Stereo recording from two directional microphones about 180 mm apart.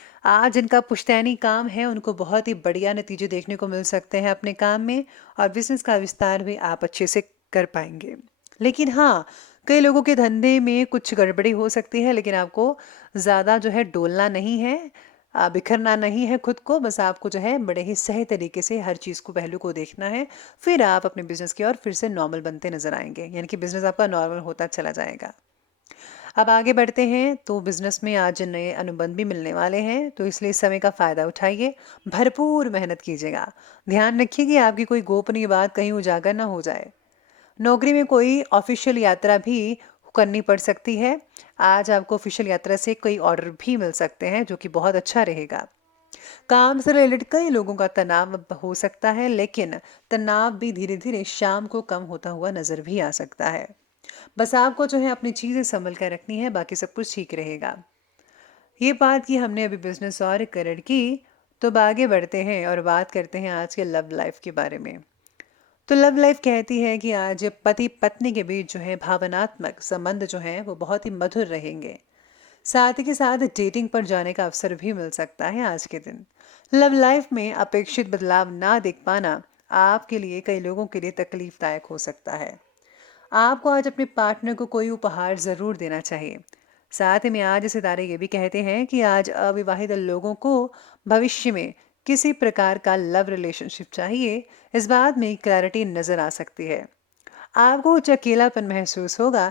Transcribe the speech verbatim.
आज जिनका पुश्तैनी काम है उनको बहुत ही बढ़िया नतीजे देखने को मिल सकते हैं अपने काम में, और बिजनेस का विस्तार भी आप अच्छे से कर पाएंगे। लेकिन हाँ, कई लोगों के धंधे में कुछ गड़बड़ी हो सकती है, लेकिन आपको ज़्यादा जो है डोलना नहीं है, बिखरना नहीं है खुद को। बस आपको जो है बड़े ही सही तरीके से हर चीज़ को, पहलू को देखना है, फिर आप अपने बिजनेस की ओर फिर से नॉर्मल बनते नजर आएंगे, यानी कि बिजनेस आपका नॉर्मल होता चला जाएगा। अब आगे बढ़ते हैं तो बिजनेस में आज नए अनुबंध भी मिलने वाले हैं, तो इसलिए समय का फ़ायदा उठाइए, भरपूर मेहनत कीजिएगा। ध्यान रखिए कि आपकी कोई गोपनीय बात कहीं उजागर ना हो जाए। नौकरी में कोई ऑफिशियल यात्रा भी करनी पड़ सकती है। आज आपको ऑफिशियल यात्रा से कई ऑर्डर भी मिल सकते हैं, जो कि बहुत अच्छा रहेगा। काम से रिलेटेड कई लोगों का तनाव हो सकता है, लेकिन तनाव भी धीरे धीरे शाम को कम होता हुआ नजर भी आ सकता है। बस आपको जो है अपनी चीज़ें संभल कर रखनी है, बाकी सब कुछ ठीक रहेगा। ये बात की हमने अभी बिजनेस और करियर की, तो अब आगे बढ़ते हैं और बात करते हैं आज के लव लाइफ के बारे में। तो लव लाइफ कहती है कि आज पति पत्नी के बीच जो है भावनात्मक संबंध जो है वो बहुत ही मधुर रहेंगे। साथ ही के साथ डेटिंग पर जाने का अवसर भी मिल सकता है आज के दिन। लव लाइफ में अपेक्षित बदलाव ना देख पाना आपके लिए, कई लोगों के लिए तकलीफदायक हो सकता है। आपको आज अपने पार्टनर को कोई उपहार ज़रूर देना चाहिए। साथ में आज सितारे ये भी कहते हैं कि आज अविवाहित लोगों को भविष्य में किसी प्रकार का लव रिलेशनशिप चाहिए, इस बात में क्लैरिटी नज़र आ सकती है। आपको कुछ अकेलापन महसूस होगा,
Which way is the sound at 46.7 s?
25° left (ahead or behind).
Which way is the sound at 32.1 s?
35° left (ahead or behind).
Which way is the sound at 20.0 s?
40° left (ahead or behind).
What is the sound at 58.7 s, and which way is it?
Speech, 40° left (ahead or behind).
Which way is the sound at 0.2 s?
55° left (ahead or behind).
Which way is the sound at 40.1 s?
45° left (ahead or behind).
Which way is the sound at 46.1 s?
35° left (ahead or behind).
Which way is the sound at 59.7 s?
45° left (ahead or behind).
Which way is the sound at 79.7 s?
45° left (ahead or behind).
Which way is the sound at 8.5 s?
35° left (ahead or behind).